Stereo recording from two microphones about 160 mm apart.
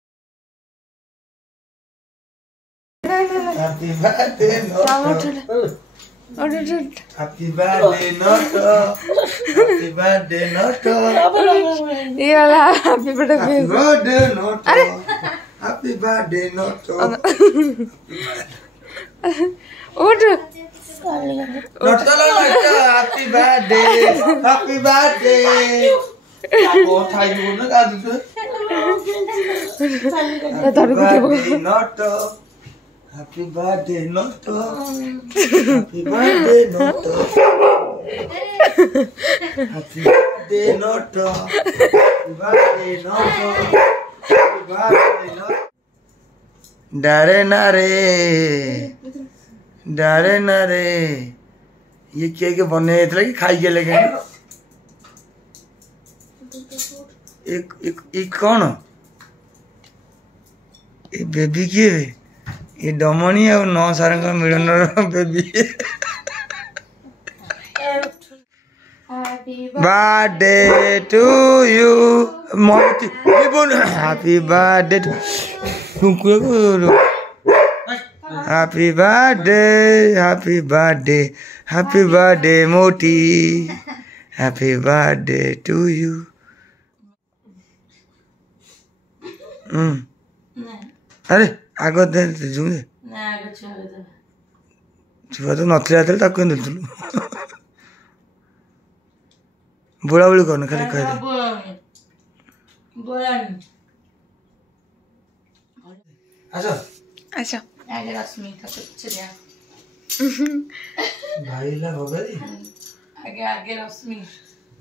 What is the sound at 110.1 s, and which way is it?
Speech, centre (ahead or behind).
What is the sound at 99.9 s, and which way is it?
Speech, 20° right (ahead or behind).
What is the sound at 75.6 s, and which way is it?
Music, 85° right.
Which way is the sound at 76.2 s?
40° right (ahead or behind).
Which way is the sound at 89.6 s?
20° right (ahead or behind).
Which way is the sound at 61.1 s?
5° right (ahead or behind).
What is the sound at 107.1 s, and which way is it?
Speech, centre (ahead or behind).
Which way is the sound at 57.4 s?
15° right (ahead or behind).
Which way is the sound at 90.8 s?
20° right (ahead or behind).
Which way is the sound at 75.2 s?
40° right (ahead or behind).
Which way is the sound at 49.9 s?
15° right (ahead or behind).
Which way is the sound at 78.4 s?
15° right (ahead or behind).